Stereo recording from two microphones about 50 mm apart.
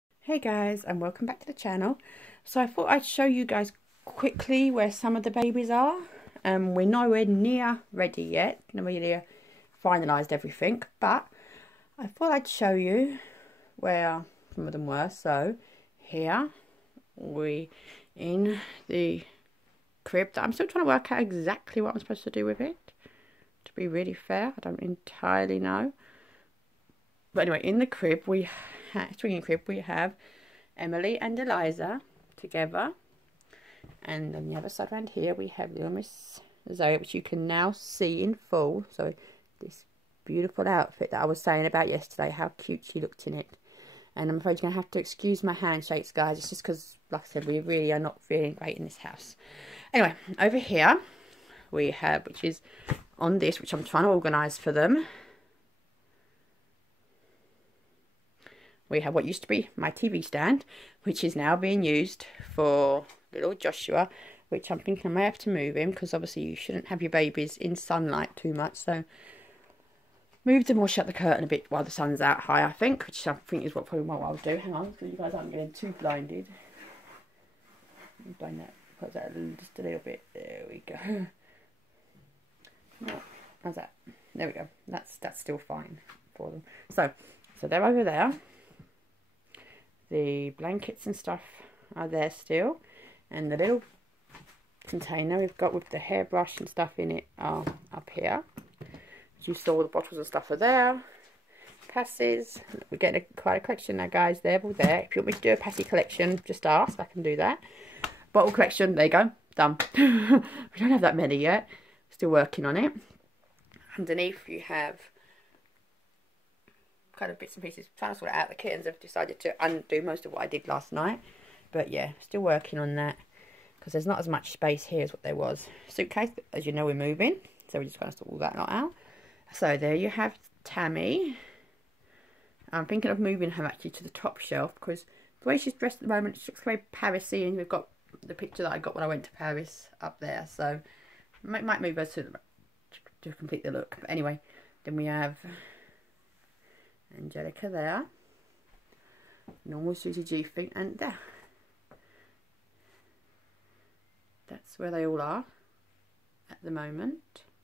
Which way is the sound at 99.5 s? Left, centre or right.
Right.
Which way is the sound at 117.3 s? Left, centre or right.
Left.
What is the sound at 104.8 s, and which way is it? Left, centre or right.
Speech, right.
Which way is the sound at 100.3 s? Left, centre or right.
Right.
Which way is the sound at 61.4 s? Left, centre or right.
Right.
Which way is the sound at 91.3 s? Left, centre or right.
Right.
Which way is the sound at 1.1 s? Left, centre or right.
Left.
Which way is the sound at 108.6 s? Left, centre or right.
Right.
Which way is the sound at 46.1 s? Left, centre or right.
Right.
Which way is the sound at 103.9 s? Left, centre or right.
Right.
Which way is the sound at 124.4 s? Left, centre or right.
Left.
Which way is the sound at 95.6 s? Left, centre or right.
Right.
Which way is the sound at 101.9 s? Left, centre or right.
Right.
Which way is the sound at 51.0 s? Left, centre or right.
Centre.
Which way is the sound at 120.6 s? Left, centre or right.
Centre.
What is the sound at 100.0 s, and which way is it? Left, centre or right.
Speech, right.